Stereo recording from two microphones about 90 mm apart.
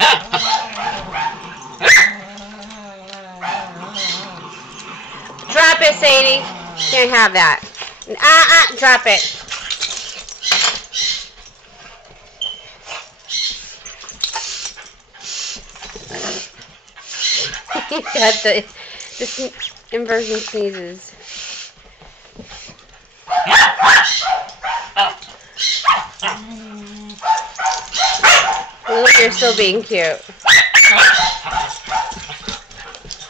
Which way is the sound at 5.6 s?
15° left (ahead or behind).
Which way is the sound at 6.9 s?
25° left (ahead or behind).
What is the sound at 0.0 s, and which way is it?
Chicken, centre (ahead or behind).